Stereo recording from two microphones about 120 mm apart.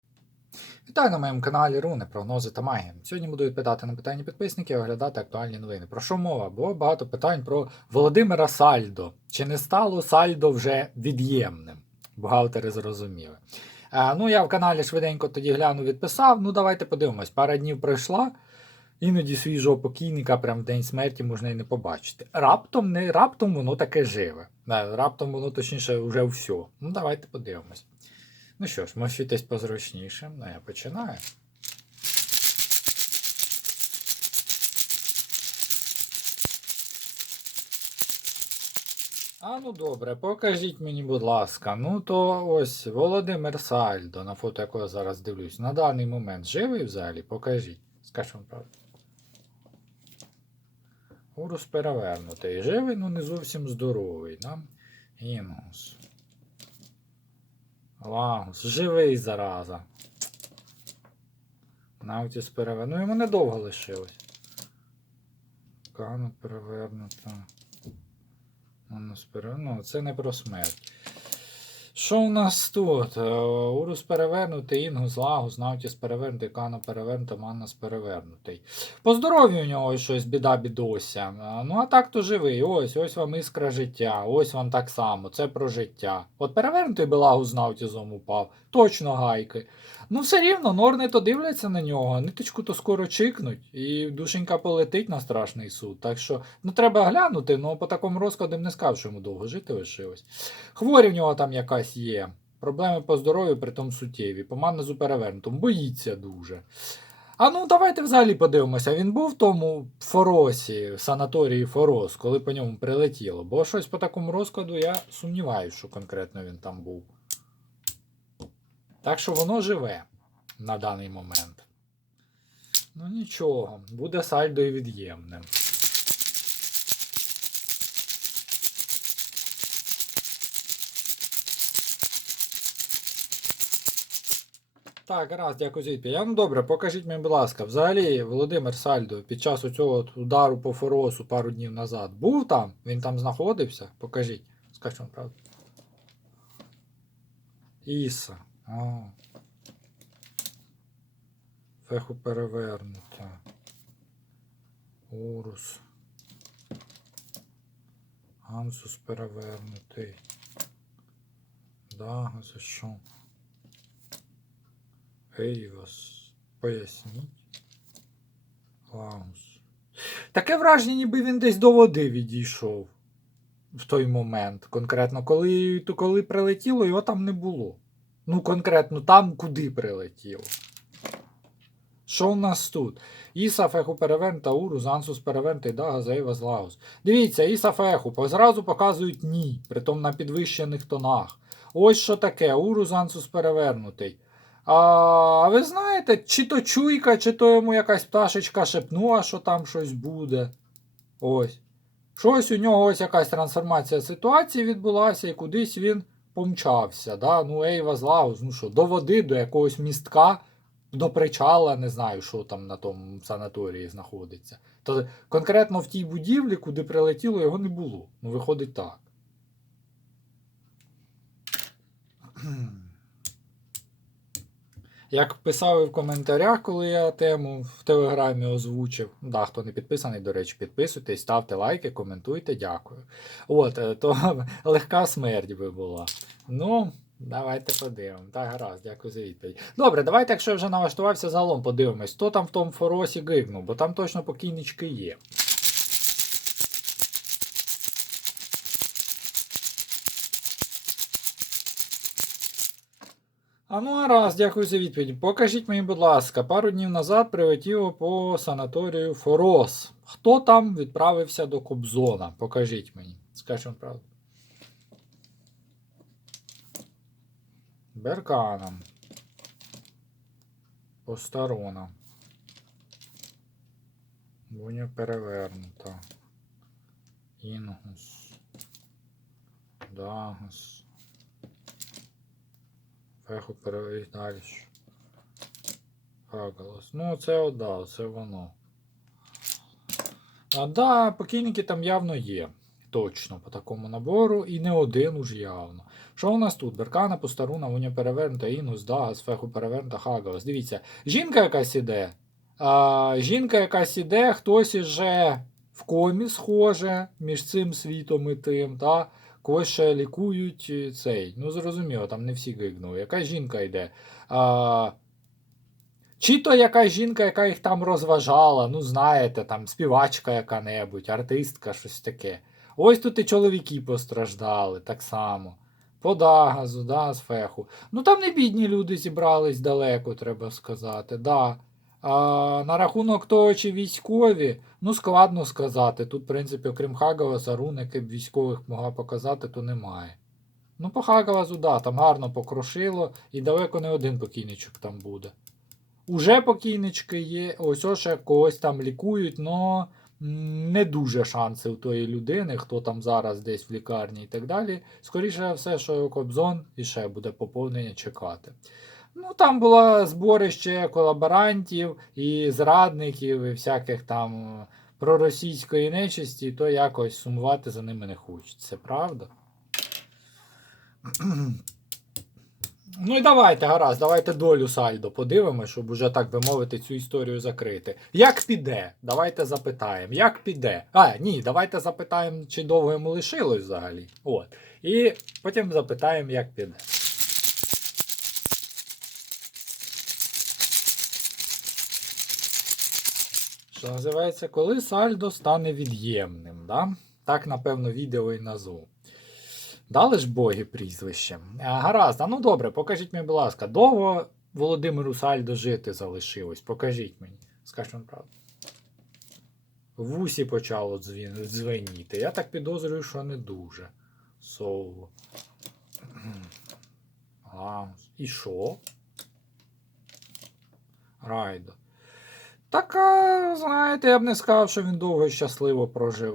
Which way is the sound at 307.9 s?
40° right (ahead or behind).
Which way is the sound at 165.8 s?
20° right (ahead or behind).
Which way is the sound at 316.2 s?
35° right (ahead or behind).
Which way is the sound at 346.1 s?
40° right (ahead or behind).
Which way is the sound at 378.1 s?
30° right (ahead or behind).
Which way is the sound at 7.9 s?
20° right (ahead or behind).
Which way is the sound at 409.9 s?
20° right (ahead or behind).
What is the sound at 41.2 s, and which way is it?
Speech, 20° right (ahead or behind).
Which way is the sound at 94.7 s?
35° right (ahead or behind).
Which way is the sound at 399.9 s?
40° right (ahead or behind).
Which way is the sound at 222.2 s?
30° right (ahead or behind).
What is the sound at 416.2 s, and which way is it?
Speech, 15° right (ahead or behind).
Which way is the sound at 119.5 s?
35° right (ahead or behind).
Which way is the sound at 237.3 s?
45° right (ahead or behind).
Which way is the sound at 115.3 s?
40° right (ahead or behind).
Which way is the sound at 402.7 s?
35° right (ahead or behind).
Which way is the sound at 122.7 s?
40° right (ahead or behind).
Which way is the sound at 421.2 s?
15° right (ahead or behind).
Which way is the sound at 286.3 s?
20° right (ahead or behind).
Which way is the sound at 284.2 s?
25° right (ahead or behind).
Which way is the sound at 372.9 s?
55° right (ahead or behind).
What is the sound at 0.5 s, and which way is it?
Speech, 25° right (ahead or behind).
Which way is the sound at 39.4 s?
45° right (ahead or behind).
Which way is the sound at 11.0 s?
15° right (ahead or behind).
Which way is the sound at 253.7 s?
35° right (ahead or behind).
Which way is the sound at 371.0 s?
20° right (ahead or behind).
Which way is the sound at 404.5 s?
10° right (ahead or behind).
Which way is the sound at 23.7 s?
25° right (ahead or behind).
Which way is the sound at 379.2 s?
30° right (ahead or behind).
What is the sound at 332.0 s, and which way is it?
Speech, 45° right (ahead or behind).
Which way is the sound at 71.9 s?
45° right (ahead or behind).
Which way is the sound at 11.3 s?
30° right (ahead or behind).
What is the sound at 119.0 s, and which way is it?
Speech, 50° right (ahead or behind).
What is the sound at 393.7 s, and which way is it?
Speech, 35° right (ahead or behind).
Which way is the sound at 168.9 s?
15° right (ahead or behind).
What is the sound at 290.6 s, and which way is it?
Speech, 45° right (ahead or behind).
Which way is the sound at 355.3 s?
40° right (ahead or behind).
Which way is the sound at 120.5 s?
45° right (ahead or behind).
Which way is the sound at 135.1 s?
60° right (ahead or behind).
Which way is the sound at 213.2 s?
30° right (ahead or behind).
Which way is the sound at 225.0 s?
50° right (ahead or behind).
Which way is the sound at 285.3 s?
90° right.